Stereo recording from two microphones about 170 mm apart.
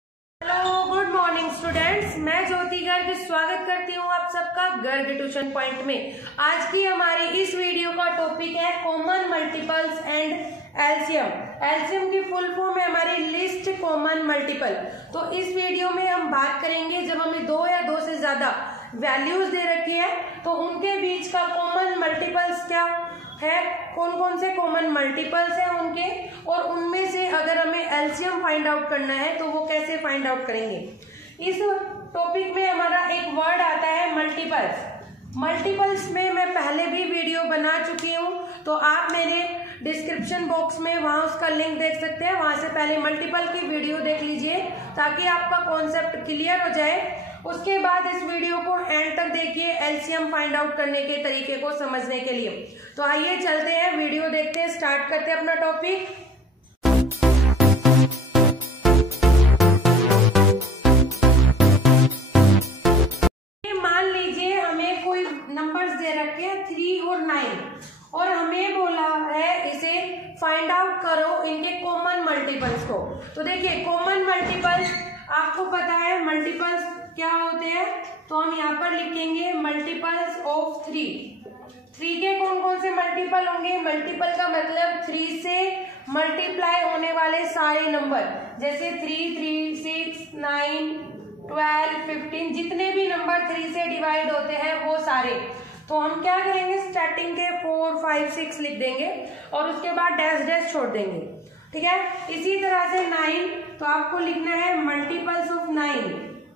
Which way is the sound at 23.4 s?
15° left (ahead or behind).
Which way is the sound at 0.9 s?
10° left (ahead or behind).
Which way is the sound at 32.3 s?
15° left (ahead or behind).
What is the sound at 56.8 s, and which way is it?
Music, centre (ahead or behind).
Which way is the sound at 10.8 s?
25° left (ahead or behind).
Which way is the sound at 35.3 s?
20° left (ahead or behind).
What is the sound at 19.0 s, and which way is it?
A woman's voice, 20° left (ahead or behind).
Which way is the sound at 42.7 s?
15° left (ahead or behind).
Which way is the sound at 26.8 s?
20° left (ahead or behind).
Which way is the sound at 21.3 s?
20° left (ahead or behind).